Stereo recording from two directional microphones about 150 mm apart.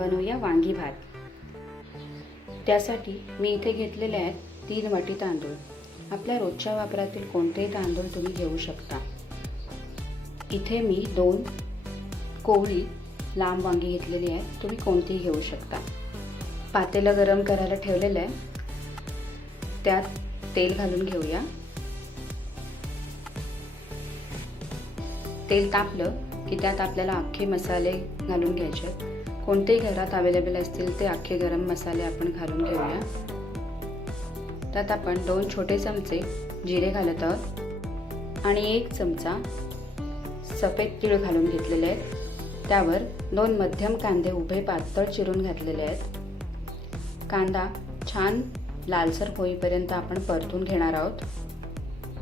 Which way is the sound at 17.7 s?
20° left (ahead or behind).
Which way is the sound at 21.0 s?
15° left (ahead or behind).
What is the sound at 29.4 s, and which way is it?
A woman's voice, 25° left (ahead or behind).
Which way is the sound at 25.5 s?
25° left (ahead or behind).